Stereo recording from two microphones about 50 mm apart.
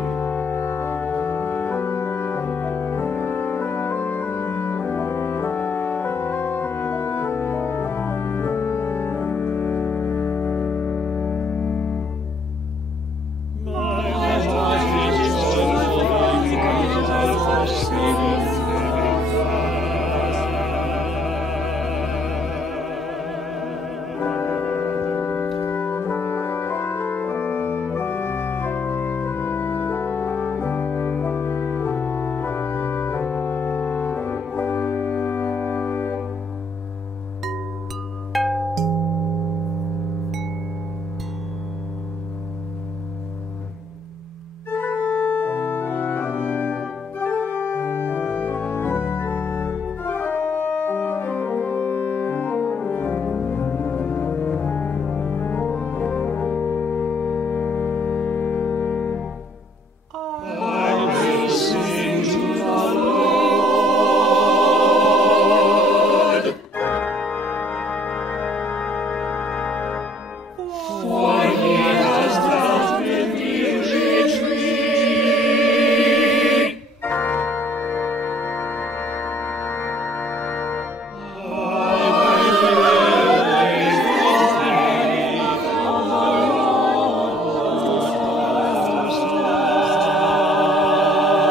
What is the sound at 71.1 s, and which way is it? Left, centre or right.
Choir, centre.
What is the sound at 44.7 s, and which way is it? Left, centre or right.
Organ, left.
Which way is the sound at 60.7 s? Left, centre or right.
Centre.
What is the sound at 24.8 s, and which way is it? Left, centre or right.
Music, left.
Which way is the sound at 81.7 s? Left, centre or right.
Centre.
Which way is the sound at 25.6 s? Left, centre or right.
Left.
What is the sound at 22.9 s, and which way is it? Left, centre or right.
Music, centre.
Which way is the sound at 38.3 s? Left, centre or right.
Centre.